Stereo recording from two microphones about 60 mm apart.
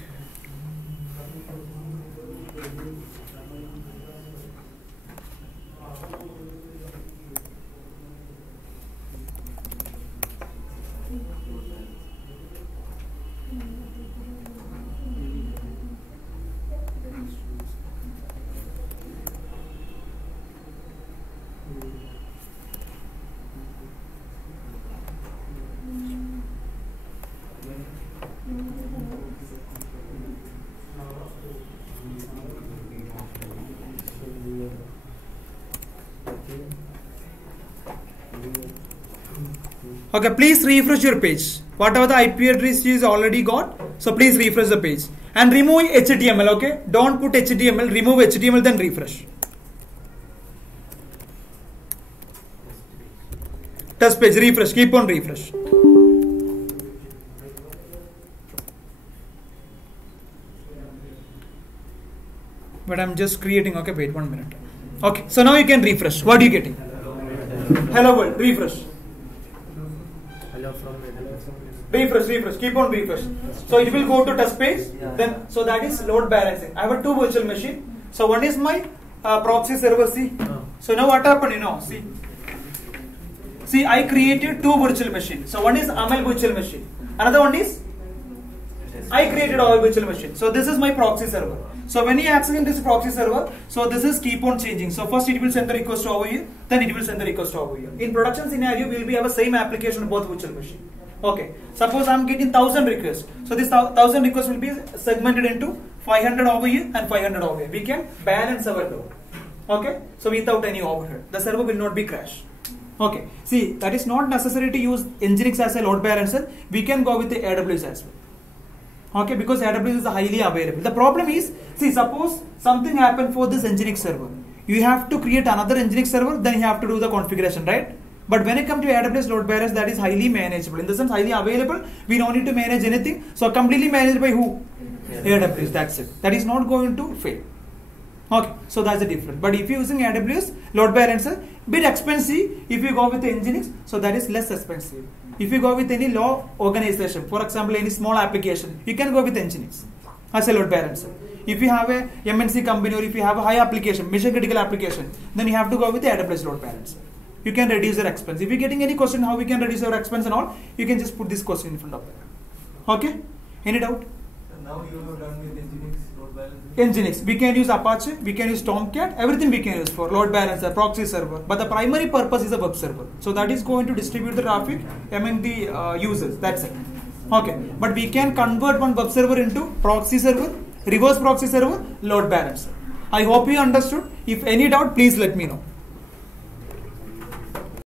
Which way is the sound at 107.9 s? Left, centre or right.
Left.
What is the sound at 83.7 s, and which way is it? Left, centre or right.
A man's voice, centre.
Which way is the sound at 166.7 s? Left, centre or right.
Centre.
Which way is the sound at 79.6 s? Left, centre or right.
Left.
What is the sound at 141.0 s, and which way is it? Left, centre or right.
A woman's voice, centre.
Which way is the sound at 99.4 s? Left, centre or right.
Centre.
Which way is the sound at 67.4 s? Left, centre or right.
Centre.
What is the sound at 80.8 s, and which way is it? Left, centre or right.
A man's voice, centre.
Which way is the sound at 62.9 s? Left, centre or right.
Centre.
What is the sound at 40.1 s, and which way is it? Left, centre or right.
Speech, centre.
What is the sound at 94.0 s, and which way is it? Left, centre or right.
Speech, centre.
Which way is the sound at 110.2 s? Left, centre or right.
Left.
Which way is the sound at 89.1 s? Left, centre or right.
Left.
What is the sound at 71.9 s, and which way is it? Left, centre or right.
A man's voice, left.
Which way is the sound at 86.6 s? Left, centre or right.
Left.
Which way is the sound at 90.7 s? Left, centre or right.
Centre.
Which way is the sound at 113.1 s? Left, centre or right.
Centre.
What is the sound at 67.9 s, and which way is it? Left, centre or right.
A man's voice, left.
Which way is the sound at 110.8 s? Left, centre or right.
Centre.